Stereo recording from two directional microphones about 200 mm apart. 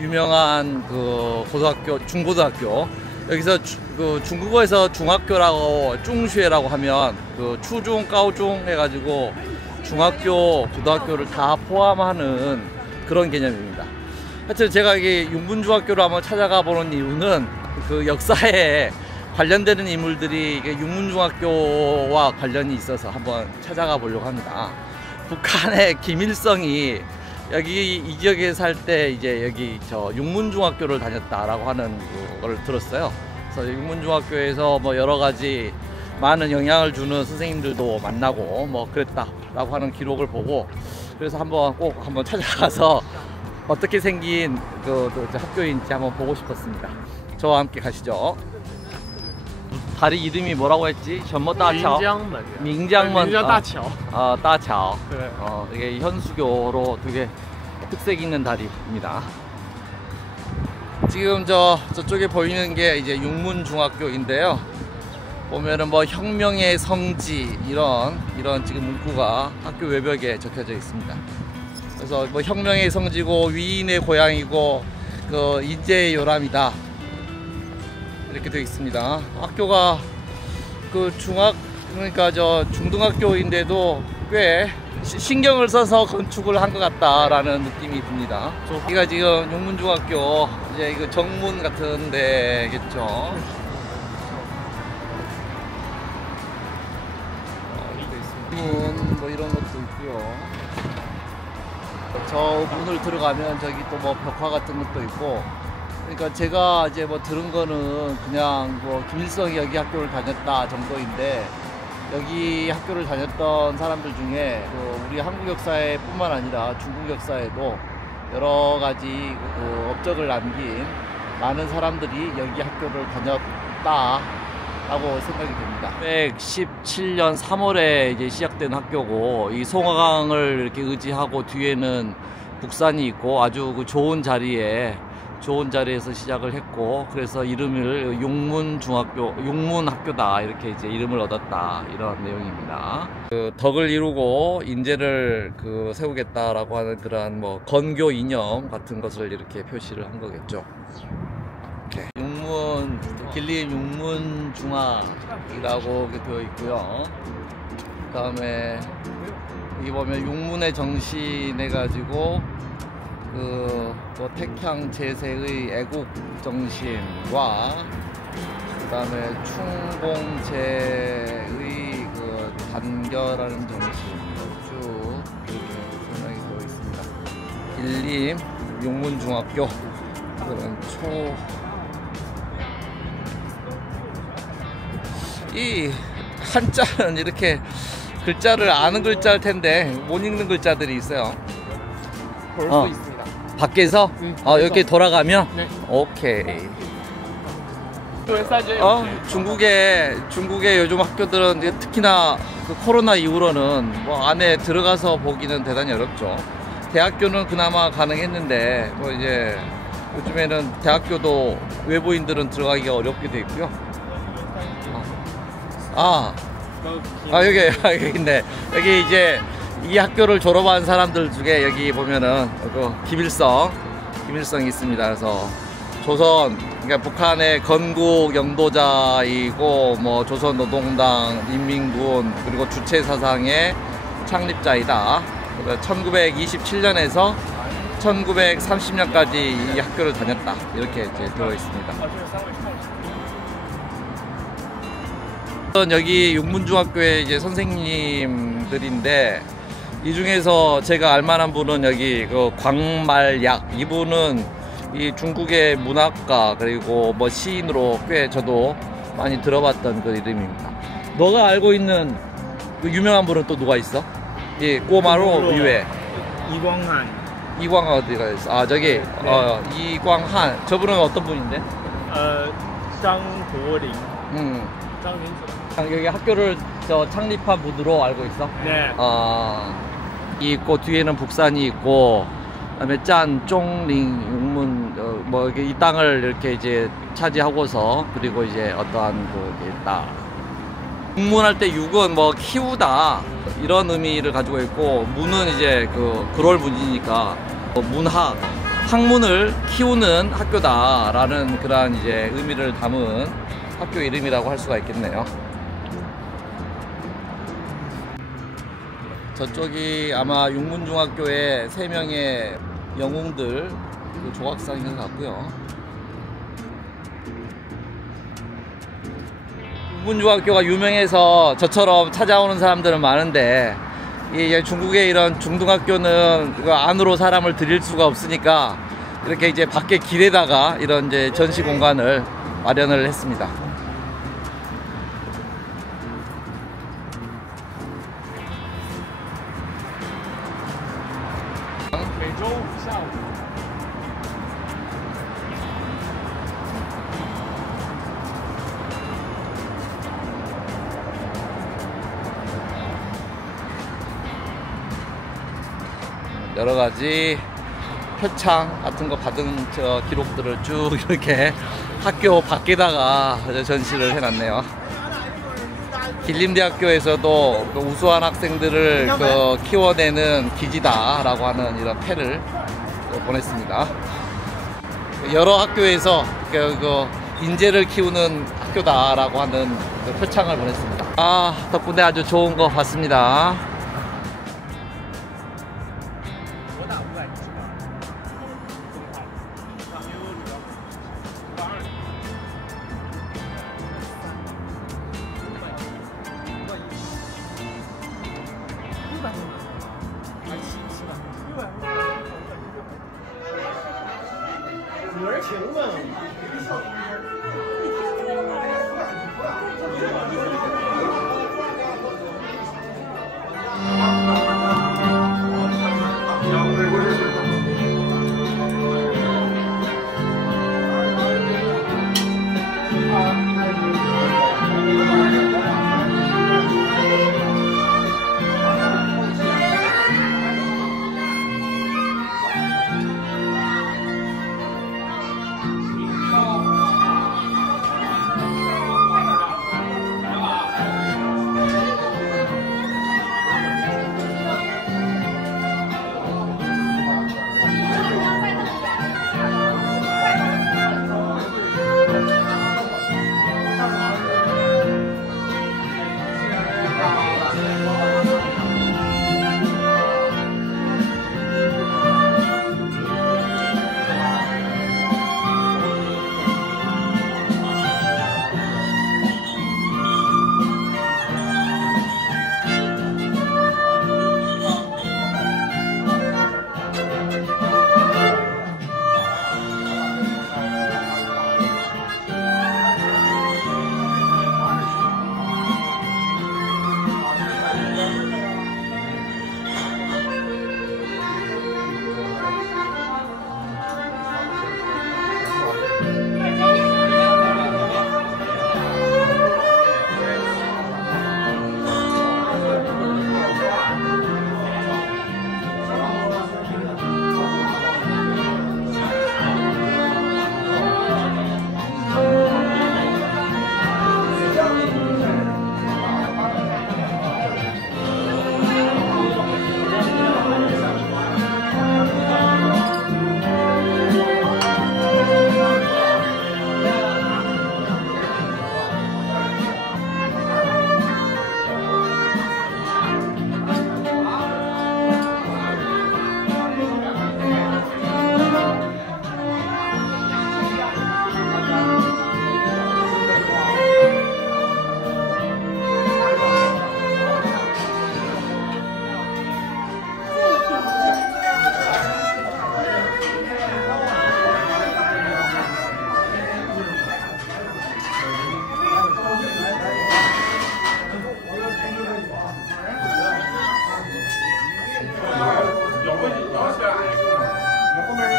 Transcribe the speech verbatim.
유명한 그 고등학교, 중고등학교. 여기서 주, 그 중국어에서 중학교라고 중쉐라고 하면 그 추중, 가오중 해가지고 중학교, 고등학교를 다 포함하는 그런 개념입니다. 하여튼 제가 이 융문중학교를 한번 찾아가 보는 이유는 그 역사에 관련되는 인물들이 융문중학교와 관련이 있어서 한번 찾아가 보려고 합니다. 북한의 김일성이 여기 이 지역에 살 때 이제 여기 저 융문중학교를 다녔다라고 하는 걸 들었어요. 그래서 융문중학교에서 뭐 여러 가지 많은 영향을 주는 선생님들도 만나고 뭐 그랬다라고 하는 기록을 보고, 그래서 한번 꼭 한번 찾아가서 어떻게 생긴 그 학교인지 한번 보고 싶었습니다. 저와 함께 가시죠. 다리 이름이 뭐라고 했지? 전뭐 따차오? 민장먼. 민장먼. 민장 따차오. 어, 따차오. 그래. 어, 이게 현수교로 되게 특색 있는 다리입니다. 지금 저 저쪽에 보이는 게 이제 융문중학교인데요. 보면은 뭐 혁명의 성지 이런 이런 지금 문구가 학교 외벽에 적혀져 있습니다. 그래서 뭐 혁명의 성지고 위인의 고향이고 그 인재의 요람이다 이렇게 되어 있습니다. 학교가 그 중학 그러니까 저 중등학교인데도 꽤 신경을 써서 건축을 한 것 같다라는 느낌이 듭니다. 여기가 지금 융문중학교 이제 이거 정문 같은 데겠죠. 문 뭐 이런 것도 있고요. 저 문을 들어가면 저기 또 뭐 벽화 같은 것도 있고. 그러니까 제가 이제 뭐 들은 거는 그냥 뭐 김일성이 여기 학교를 다녔다 정도인데, 여기 학교를 다녔던 사람들 중에 그 우리 한국 역사에 뿐만 아니라 중국 역사에도 여러 가지 그 업적을 남긴 많은 사람들이 여기 학교를 다녔다 라고 생각이 됩니다. 백십칠 년 삼월에 이제 시작된 학교고, 이 송화강을 이렇게 의지하고 뒤에는 북산이 있고 아주 그 좋은 자리에 좋은 자리에서 시작을 했고, 그래서 이름을 융문중학교, 융문학교다 이렇게 이제 이름을 얻었다 이런 내용입니다. 그 덕을 이루고 인재를 그 세우겠다라고 하는 그러한 뭐 건교 이념 같은 것을 이렇게 표시를 한 거겠죠. 이렇게 융문 길리 융문중학이라고 되어 있고요. 그다음에 여기 보면 융문의 정신 해가지고 그 뭐 택향 제세의 애국 정신과 그다음에 충공제의 그 단결하는 정신 쭉 설명이 되어 있습니다. 길림 융문중학교 그런 초 이 한자는 이렇게 글자를 아는 글자일 텐데 못 읽는 글자들이 있어요. 볼 수 어. 있습니다. 밖에서? 응, 어, 이렇게 돌아가면? 네. 오케이. 어, 중국의, 중국의 요즘 학교들은 특히나 그 코로나 이후로는 뭐 안에 들어가서 보기는 대단히 어렵죠. 대학교는 그나마 가능했는데, 뭐 이제 요즘에는 대학교도 외부인들은 들어가기가 어렵게 돼 있고요. 아, 아, 여기, 여기 있네. 여기 이제 이 학교를 졸업한 사람들 중에 여기 보면은 그 김일성, 김일성이 있습니다. 그래서 조선, 그러니까 북한의 건국 영도자이고 뭐 조선노동당, 인민군 그리고 주체사상의 창립자이다. 천구백이십칠 년에서 천구백삼십 년까지 이 학교를 다녔다 이렇게 이제 되어 있습니다. 여기 융문중학교의 이제 선생님들인데, 이 중에서 제가 알만한 분은 여기 그 광말약, 이분은 이 중국의 문학가 그리고 뭐 시인으로 꽤 저도 많이 들어봤던 그 이름입니다. 너가 알고 있는 그 유명한 분은 또 누가 있어? 이 꼬마로 유해 이광한. 이광한 어디가 있어? 아 저기 네. 어 이광한. 저분은 어떤 분인데? 어 장보링. 음. 장민수. 여기 학교를 저 창립한 분으로 알고 있어? 네. 아, 이 있고 뒤에는 북산이 있고, 그다음에 짠, 쫑링, 융문 어, 뭐 이 땅을 이렇게 이제 차지하고서 그리고 이제 어떠한 그 있다. 문할 때 육은 뭐 키우다 이런 의미를 가지고 있고, 문은 이제 그 그럴 문이니까 문학, 학문을 키우는 학교다라는 그러한 이제 의미를 담은 학교 이름이라고 할 수가 있겠네요. 저쪽이 아마 육문중학교의 세 명의 영웅들 그 조각상인 것 같고요. 육문중학교가 유명해서 저처럼 찾아오는 사람들은 많은데, 이 중국의 이런 중등학교는 그 안으로 사람을 들일 수가 없으니까 이렇게 이제 밖에 길에다가 이런 이제 전시 공간을 마련을 했습니다. 여러가지 표창 같은 거 받은 저 기록들을 쭉 이렇게 학교 밖에다가 전시를 해놨네요. 길림대학교에서도 그 우수한 학생들을 그 키워내는 기지다 라고 하는 이런 패를 보냈습니다. 여러 학교에서 그, 그 인재를 키우는 학교다 라고 하는 그 표창을 보냈습니다. 아, 덕분에 아주 좋은 거 봤습니다.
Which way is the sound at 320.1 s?
5° left (ahead or behind).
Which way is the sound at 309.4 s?
5° left (ahead or behind).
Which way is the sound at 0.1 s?
Centre (ahead or behind).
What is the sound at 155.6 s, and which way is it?
Speech, centre (ahead or behind).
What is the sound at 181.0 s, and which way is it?
Speech, centre (ahead or behind).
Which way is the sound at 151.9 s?
Centre (ahead or behind).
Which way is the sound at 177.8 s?
Centre (ahead or behind).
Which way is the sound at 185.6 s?
Centre (ahead or behind).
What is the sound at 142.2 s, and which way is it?
Speech, 5° left (ahead or behind).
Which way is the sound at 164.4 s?
5° left (ahead or behind).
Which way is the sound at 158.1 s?
5° left (ahead or behind).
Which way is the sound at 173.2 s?
35° left (ahead or behind).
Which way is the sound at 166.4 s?
5° left (ahead or behind).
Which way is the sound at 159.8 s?
5° left (ahead or behind).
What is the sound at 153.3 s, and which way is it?
Speech, centre (ahead or behind).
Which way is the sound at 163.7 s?
30° left (ahead or behind).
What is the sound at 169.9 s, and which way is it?
Speech, centre (ahead or behind).